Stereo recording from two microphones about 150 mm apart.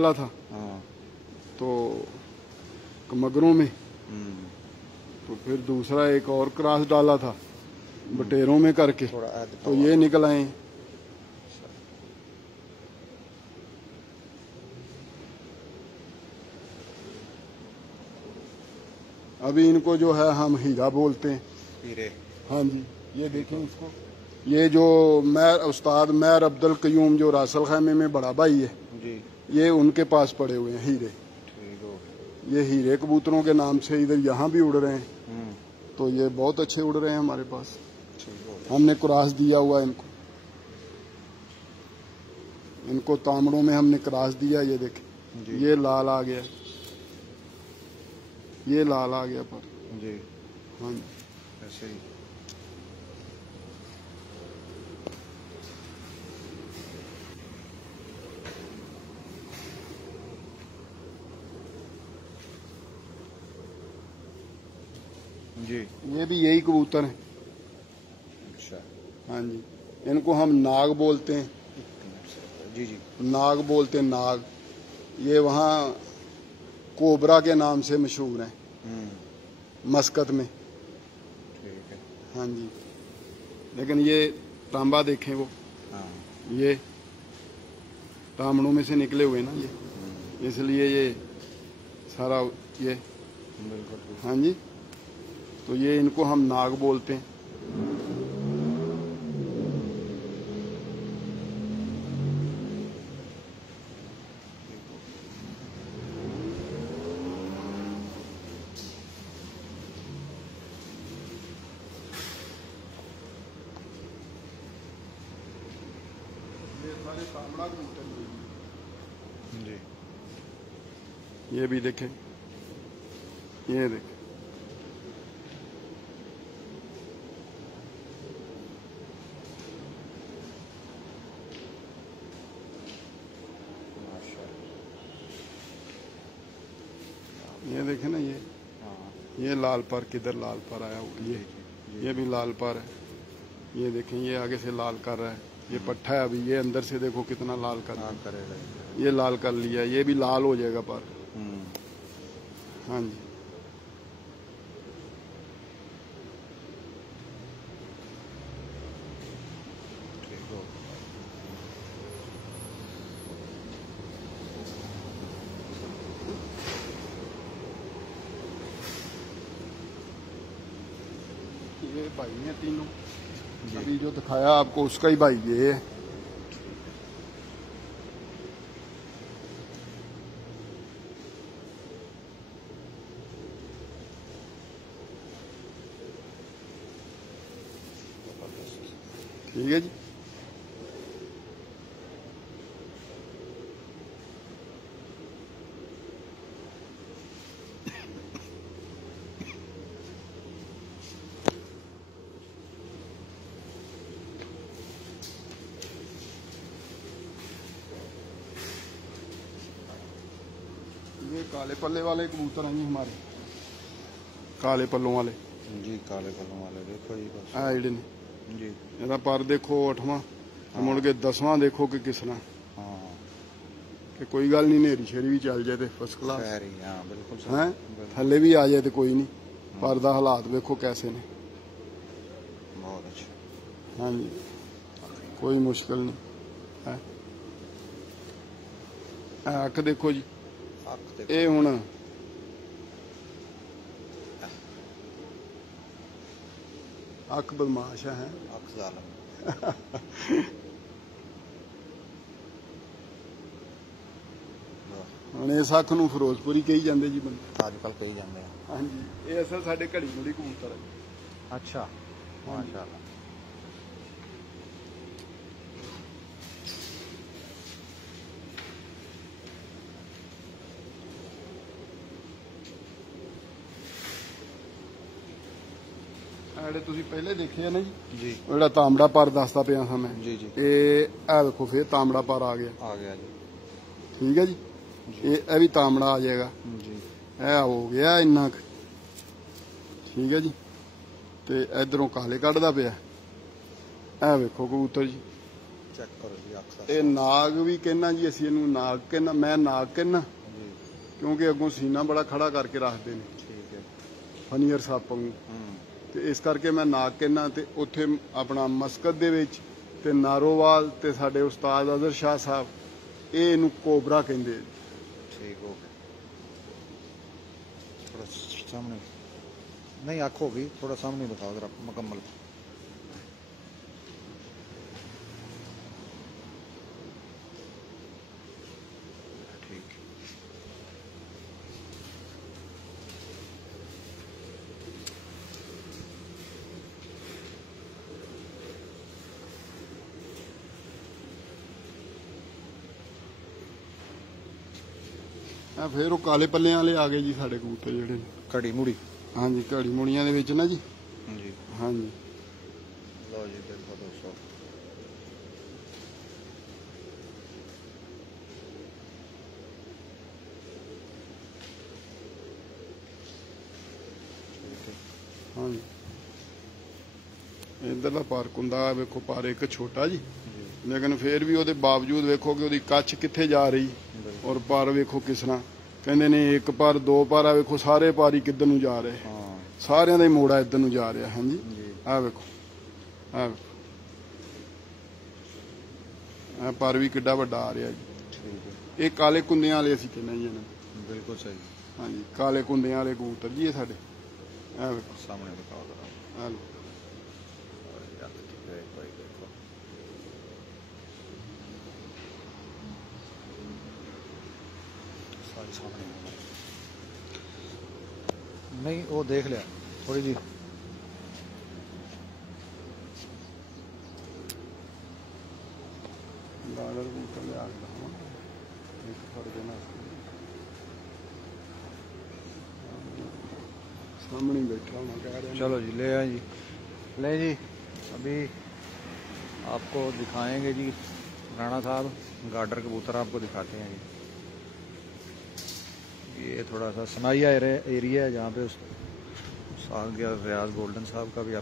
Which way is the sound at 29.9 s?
5° right (ahead or behind).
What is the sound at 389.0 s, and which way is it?
Speech, 10° right (ahead or behind).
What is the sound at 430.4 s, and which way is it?
Speech, 10° left (ahead or behind).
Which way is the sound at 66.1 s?
30° right (ahead or behind).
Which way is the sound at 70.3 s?
Centre (ahead or behind).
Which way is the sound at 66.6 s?
Centre (ahead or behind).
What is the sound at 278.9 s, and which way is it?
A man's voice, 25° right (ahead or behind).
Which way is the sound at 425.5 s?
10° right (ahead or behind).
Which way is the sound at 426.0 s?
Centre (ahead or behind).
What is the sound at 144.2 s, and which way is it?
A man's voice, 10° right (ahead or behind).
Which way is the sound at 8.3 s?
15° right (ahead or behind).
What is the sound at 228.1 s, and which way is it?
A man's voice, 20° right (ahead or behind).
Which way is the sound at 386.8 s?
20° right (ahead or behind).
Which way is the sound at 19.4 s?
5° left (ahead or behind).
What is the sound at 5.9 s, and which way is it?
Speech, 5° right (ahead or behind).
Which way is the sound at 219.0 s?
15° right (ahead or behind).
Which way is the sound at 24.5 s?
25° right (ahead or behind).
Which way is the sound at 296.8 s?
15° left (ahead or behind).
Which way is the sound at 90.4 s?
20° right (ahead or behind).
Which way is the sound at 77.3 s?
5° left (ahead or behind).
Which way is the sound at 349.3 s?
40° right (ahead or behind).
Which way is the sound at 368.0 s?
15° right (ahead or behind).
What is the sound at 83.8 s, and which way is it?
A man's voice, 15° right (ahead or behind).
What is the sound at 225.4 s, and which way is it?
A man's voice, 30° left (ahead or behind).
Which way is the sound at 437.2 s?
35° left (ahead or behind).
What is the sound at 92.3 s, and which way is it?
Speech, 20° right (ahead or behind).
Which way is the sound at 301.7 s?
5° left (ahead or behind).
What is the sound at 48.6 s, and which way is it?
A man's voice, 20° right (ahead or behind).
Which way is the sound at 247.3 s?
50° left (ahead or behind).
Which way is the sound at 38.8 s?
35° right (ahead or behind).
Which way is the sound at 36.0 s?
30° right (ahead or behind).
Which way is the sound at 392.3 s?
20° right (ahead or behind).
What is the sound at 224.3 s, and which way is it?
Speech, 10° right (ahead or behind).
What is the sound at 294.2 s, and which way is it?
Speech, 20° right (ahead or behind).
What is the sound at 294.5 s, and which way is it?
Speech, 5° right (ahead or behind).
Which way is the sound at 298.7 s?
60° left (ahead or behind).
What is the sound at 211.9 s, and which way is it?
A man's voice, 30° right (ahead or behind).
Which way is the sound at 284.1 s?
25° right (ahead or behind).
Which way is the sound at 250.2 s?
Centre (ahead or behind).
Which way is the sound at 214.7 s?
15° right (ahead or behind).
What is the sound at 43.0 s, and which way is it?
Speech, 20° right (ahead or behind).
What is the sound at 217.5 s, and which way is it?
A man's voice, 25° right (ahead or behind).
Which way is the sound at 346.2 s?
50° right (ahead or behind).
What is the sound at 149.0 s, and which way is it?
A man's voice, 10° right (ahead or behind).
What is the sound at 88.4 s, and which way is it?
A man's voice, 5° right (ahead or behind).